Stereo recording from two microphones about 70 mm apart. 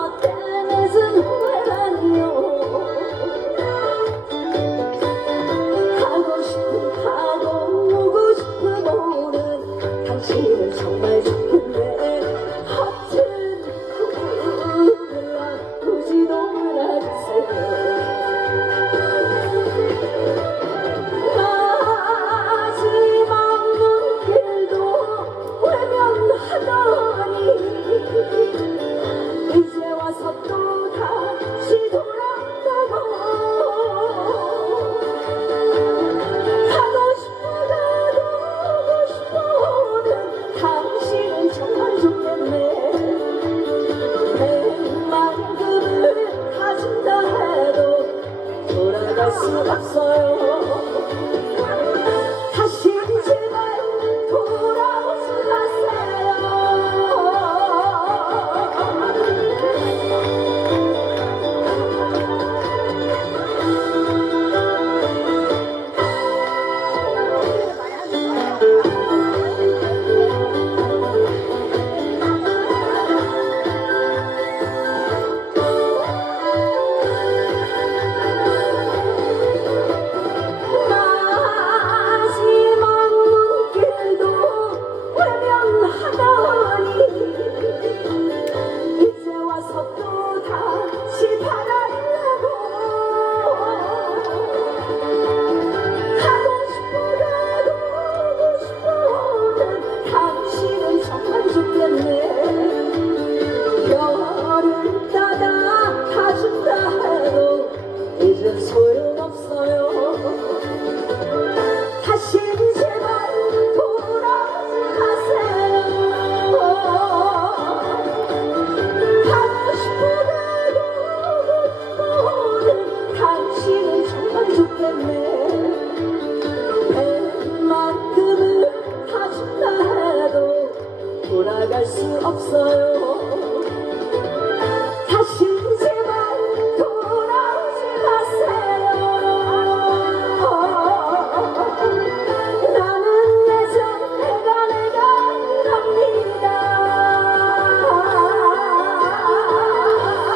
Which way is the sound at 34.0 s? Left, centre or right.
Left.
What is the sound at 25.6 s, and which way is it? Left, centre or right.
Music, left.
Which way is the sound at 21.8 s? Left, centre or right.
Left.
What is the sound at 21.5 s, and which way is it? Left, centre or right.
Music, left.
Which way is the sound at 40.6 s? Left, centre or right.
Left.